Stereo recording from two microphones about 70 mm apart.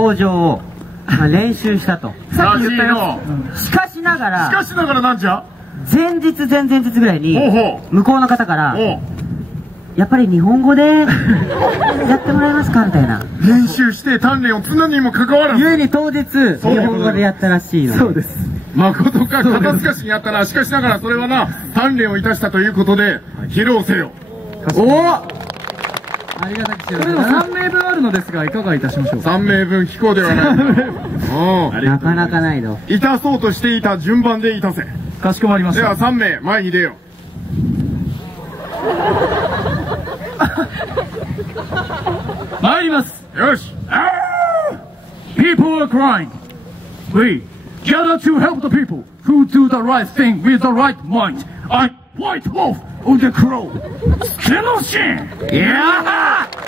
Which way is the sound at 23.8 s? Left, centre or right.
Right.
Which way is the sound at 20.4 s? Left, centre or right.
Right.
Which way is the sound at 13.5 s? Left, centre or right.
Right.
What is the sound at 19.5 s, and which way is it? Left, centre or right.
Speech, right.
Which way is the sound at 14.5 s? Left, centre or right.
Right.